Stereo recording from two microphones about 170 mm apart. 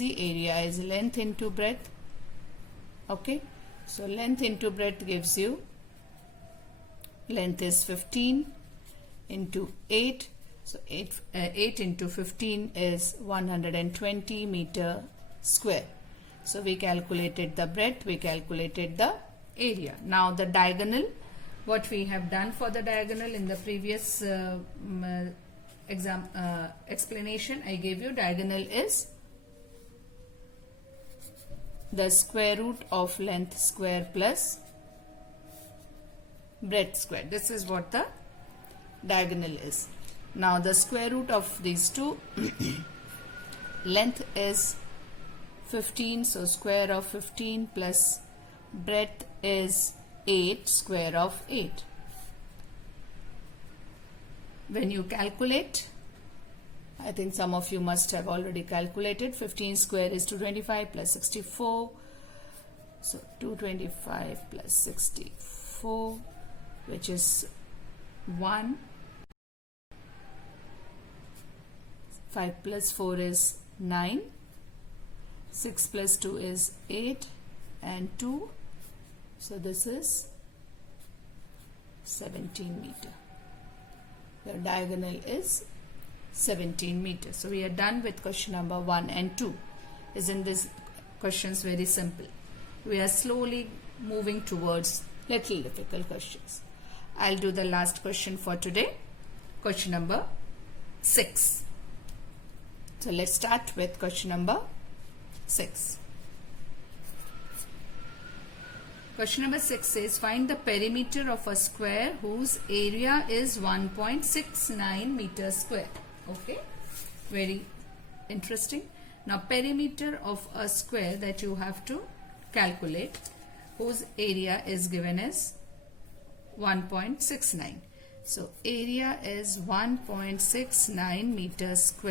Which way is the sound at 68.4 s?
50° left (ahead or behind).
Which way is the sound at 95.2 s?
35° left (ahead or behind).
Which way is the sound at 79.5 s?
35° left (ahead or behind).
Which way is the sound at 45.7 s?
30° left (ahead or behind).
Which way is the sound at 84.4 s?
35° left (ahead or behind).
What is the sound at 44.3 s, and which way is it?
Speech, 40° left (ahead or behind).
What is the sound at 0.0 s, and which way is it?
A woman's voice, 35° left (ahead or behind).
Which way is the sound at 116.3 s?
65° left (ahead or behind).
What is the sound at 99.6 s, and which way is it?
A woman's voice, 55° left (ahead or behind).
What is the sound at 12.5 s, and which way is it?
A woman's voice, 40° left (ahead or behind).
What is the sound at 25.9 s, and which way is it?
A woman's voice, 55° left (ahead or behind).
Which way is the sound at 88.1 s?
40° left (ahead or behind).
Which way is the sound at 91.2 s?
50° left (ahead or behind).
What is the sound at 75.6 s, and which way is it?
Speech, 35° left (ahead or behind).